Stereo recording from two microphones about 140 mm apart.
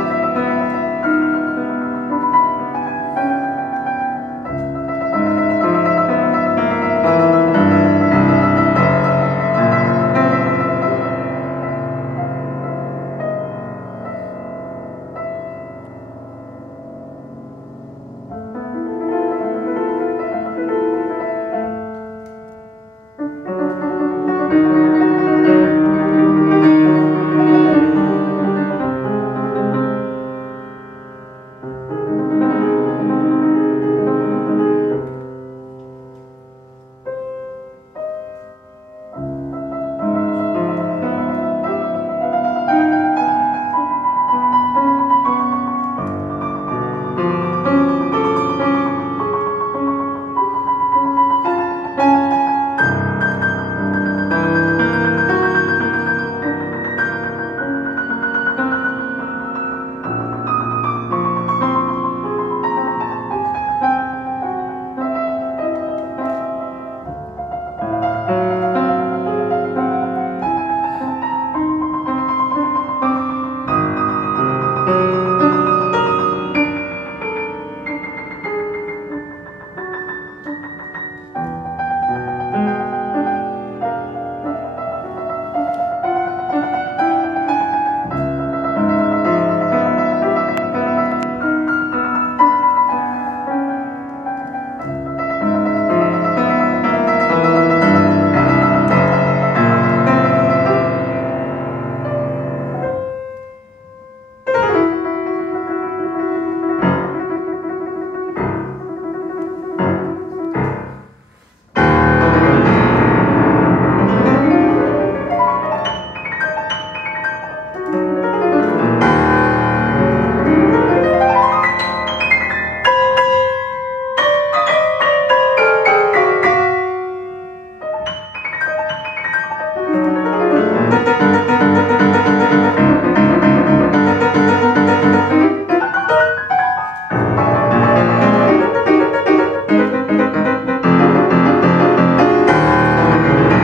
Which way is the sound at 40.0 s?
15° left (ahead or behind).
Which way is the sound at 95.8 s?
15° left (ahead or behind).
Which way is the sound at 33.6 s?
35° left (ahead or behind).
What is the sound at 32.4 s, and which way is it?
Music, 15° left (ahead or behind).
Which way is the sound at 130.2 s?
10° left (ahead or behind).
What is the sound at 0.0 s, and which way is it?
Music, 10° left (ahead or behind).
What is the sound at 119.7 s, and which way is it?
Music, 20° left (ahead or behind).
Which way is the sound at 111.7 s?
20° left (ahead or behind).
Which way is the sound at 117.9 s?
15° left (ahead or behind).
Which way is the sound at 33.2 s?
15° left (ahead or behind).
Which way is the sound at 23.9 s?
15° left (ahead or behind).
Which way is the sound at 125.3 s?
10° left (ahead or behind).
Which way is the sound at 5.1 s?
15° left (ahead or behind).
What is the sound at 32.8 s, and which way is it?
Music, 30° left (ahead or behind).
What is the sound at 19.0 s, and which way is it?
Music, 10° left (ahead or behind).